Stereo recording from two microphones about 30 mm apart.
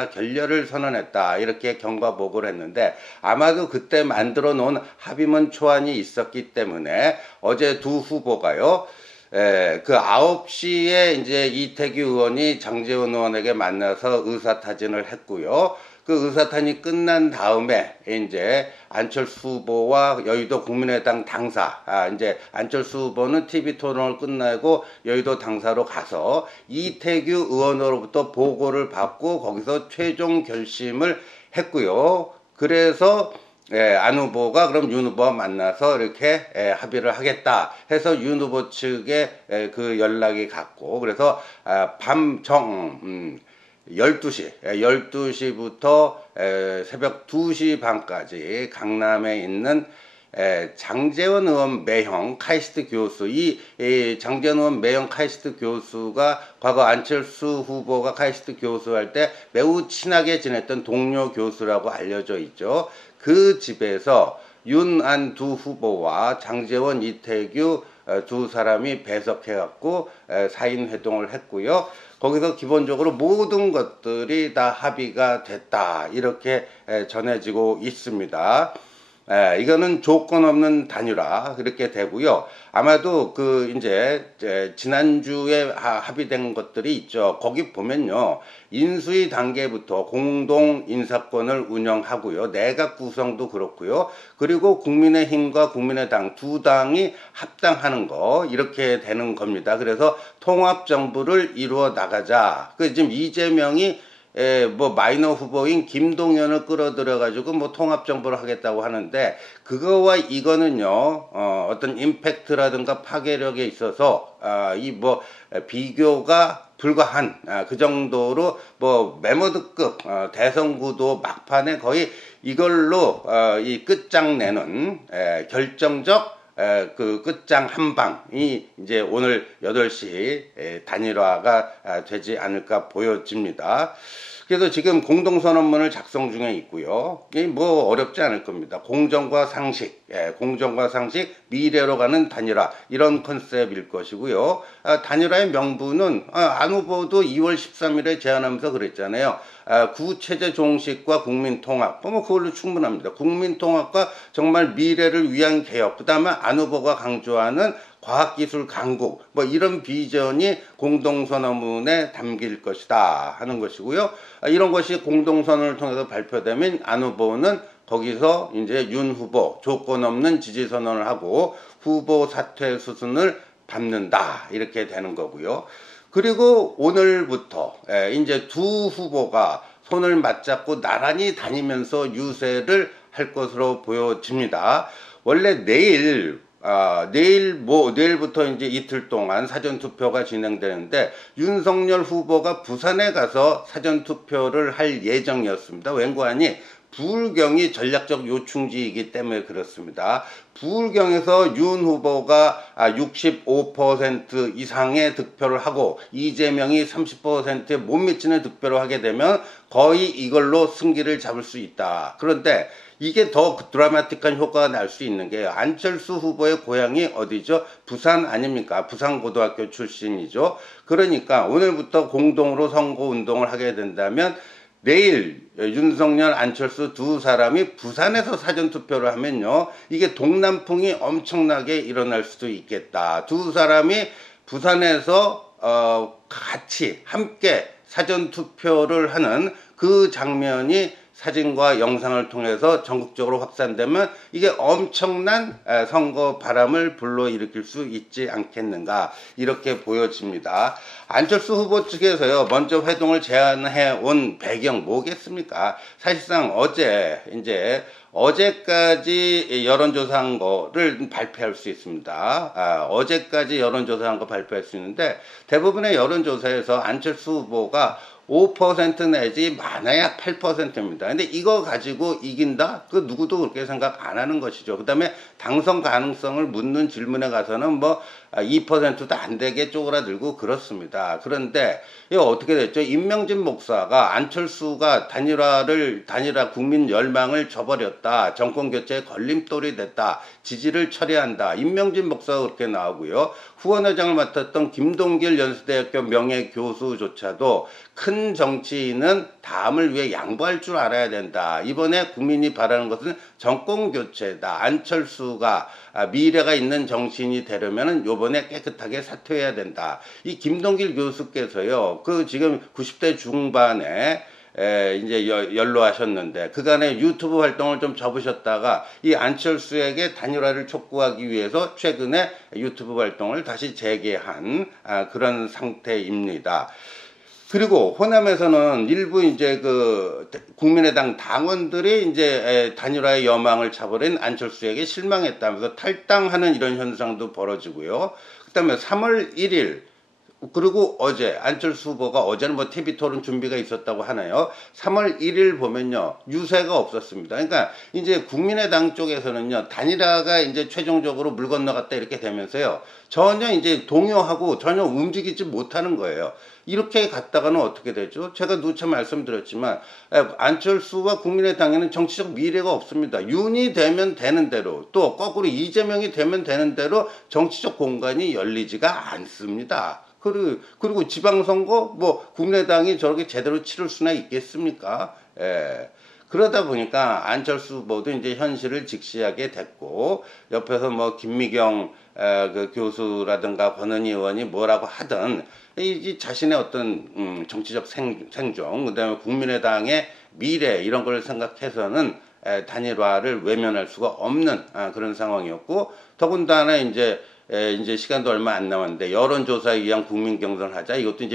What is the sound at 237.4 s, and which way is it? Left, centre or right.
A man's voice, left.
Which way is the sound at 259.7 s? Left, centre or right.
Left.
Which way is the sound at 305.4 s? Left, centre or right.
Left.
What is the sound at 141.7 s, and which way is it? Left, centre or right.
Speech, left.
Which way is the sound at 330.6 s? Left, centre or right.
Left.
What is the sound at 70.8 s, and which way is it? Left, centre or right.
Speech, left.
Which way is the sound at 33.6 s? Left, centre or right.
Left.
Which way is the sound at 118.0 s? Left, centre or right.
Left.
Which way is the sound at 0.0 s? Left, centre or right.
Left.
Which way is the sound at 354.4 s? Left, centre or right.
Left.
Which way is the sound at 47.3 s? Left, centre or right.
Centre.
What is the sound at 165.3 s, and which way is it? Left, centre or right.
Speech, left.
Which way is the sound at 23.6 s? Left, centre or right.
Left.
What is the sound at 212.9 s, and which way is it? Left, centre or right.
Speech, left.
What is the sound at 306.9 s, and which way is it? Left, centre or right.
Speech, left.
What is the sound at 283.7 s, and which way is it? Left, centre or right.
A man's voice, left.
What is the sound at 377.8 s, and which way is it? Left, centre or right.
Speech, left.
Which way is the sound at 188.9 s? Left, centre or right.
Left.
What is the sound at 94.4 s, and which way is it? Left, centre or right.
Speech, centre.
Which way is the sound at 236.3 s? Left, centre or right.
Left.